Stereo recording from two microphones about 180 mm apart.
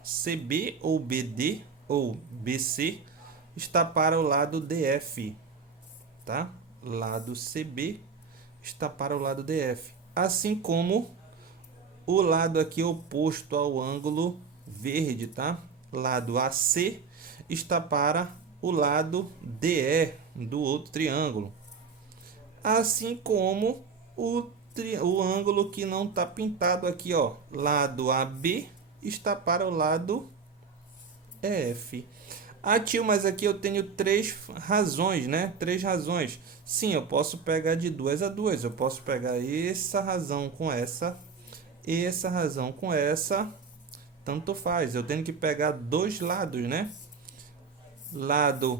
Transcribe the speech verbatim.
C B ou B D ou B C está para o lado D F, tá? Lado C B está para o lado D F, assim como o lado aqui oposto ao ângulo verde, tá? Lado A C está para o lado D E do outro triângulo, assim como o, tri... o ângulo que não está pintado aqui, ó, lado A B está para o lado E F. Ah, tio, mas aqui eu tenho três razões, né? Três razões. Sim, eu posso pegar de duas a duas. Eu posso pegar essa razão com essa, e essa razão com essa. Tanto faz. Eu tenho que pegar dois lados, né? Lado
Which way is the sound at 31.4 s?
55° right (ahead or behind).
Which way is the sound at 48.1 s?
50° right (ahead or behind).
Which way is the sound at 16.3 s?
55° right (ahead or behind).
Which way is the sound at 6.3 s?
55° right (ahead or behind).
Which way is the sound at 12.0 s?
55° right (ahead or behind).